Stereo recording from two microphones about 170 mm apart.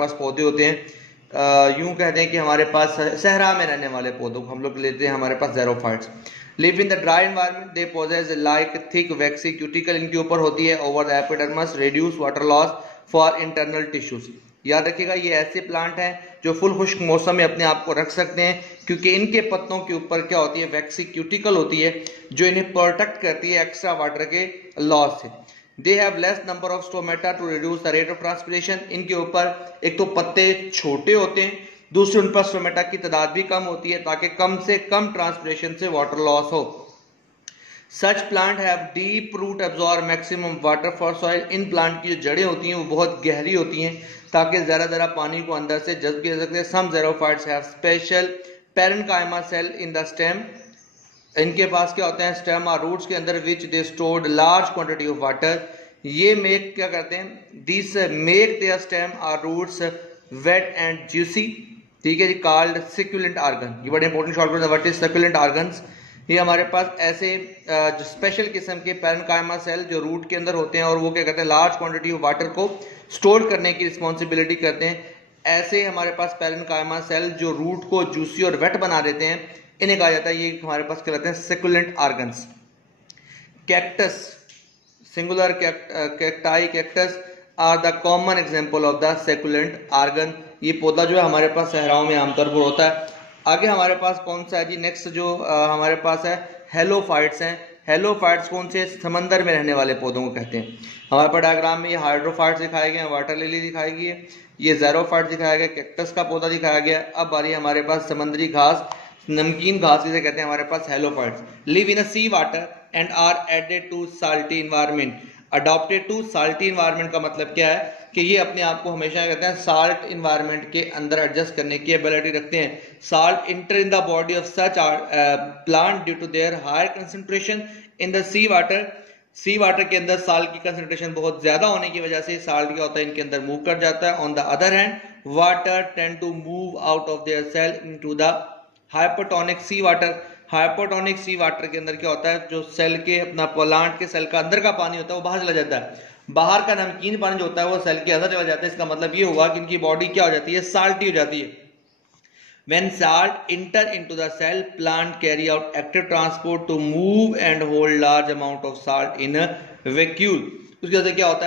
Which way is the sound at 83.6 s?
20° left (ahead or behind).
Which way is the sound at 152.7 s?
35° left (ahead or behind).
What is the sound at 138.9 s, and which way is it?
A man's voice, 40° left (ahead or behind).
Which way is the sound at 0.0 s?
20° left (ahead or behind).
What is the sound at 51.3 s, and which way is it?
A man's voice, 20° left (ahead or behind).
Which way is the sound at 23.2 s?
25° left (ahead or behind).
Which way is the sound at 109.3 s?
35° left (ahead or behind).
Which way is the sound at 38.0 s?
25° left (ahead or behind).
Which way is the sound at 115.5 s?
40° left (ahead or behind).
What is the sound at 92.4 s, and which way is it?
A man's voice, 35° left (ahead or behind).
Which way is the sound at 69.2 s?
20° left (ahead or behind).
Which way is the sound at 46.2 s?
25° left (ahead or behind).